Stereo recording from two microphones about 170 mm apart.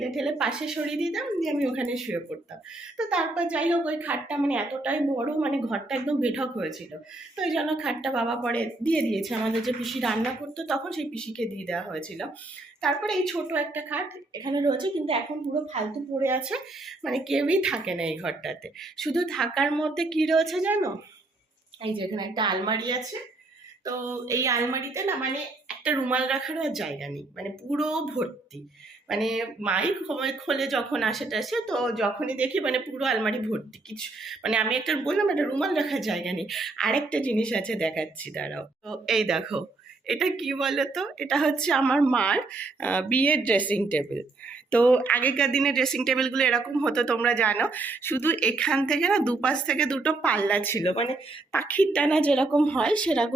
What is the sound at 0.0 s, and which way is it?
A woman's voice, centre (ahead or behind).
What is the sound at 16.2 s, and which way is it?
A woman's voice, 10° right (ahead or behind).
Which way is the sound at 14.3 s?
25° right (ahead or behind).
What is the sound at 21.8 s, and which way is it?
A woman's voice, 30° right (ahead or behind).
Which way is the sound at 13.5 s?
10° right (ahead or behind).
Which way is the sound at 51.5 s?
10° left (ahead or behind).